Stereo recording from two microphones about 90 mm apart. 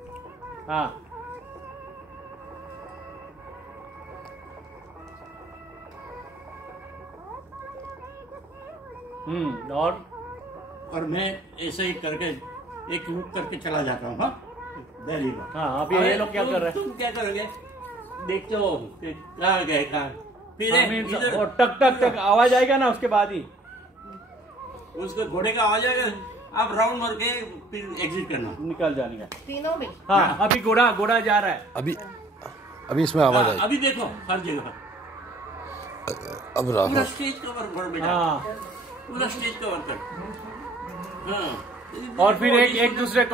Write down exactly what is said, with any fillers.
हाँ हम्म और और मैं ऐसे ही करके एक रुक करके चला जाता हूँ। हाँ दिल्ली में। हाँ अभी ये लोग क्या कर रहे हैं? तुम क्या करोगे? देखते हो कहाँ गए कहाँ? फिर और टक टक टक आवाज आएगा ना, उसके बाद ही उसको घोड़े का आवाज आएगा, आप राउंड मार के फिर एग्जिट करना, निकल जाने का तीनों में। हाँ अभी घोड़ा घोड़ा जा रहा है अभी अभी इसमें आवाज आई। अभी देखो हर जगह अब पूरा स्टेज कवर कर बेटा। हाँ पूरा स्टेज कवर कर। हाँ और फिर एक एक दूसरे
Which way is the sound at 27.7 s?
45° left (ahead or behind).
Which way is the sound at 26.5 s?
35° left (ahead or behind).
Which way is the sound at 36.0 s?
35° left (ahead or behind).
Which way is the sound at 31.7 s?
25° left (ahead or behind).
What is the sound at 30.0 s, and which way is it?
Speech, 5° left (ahead or behind).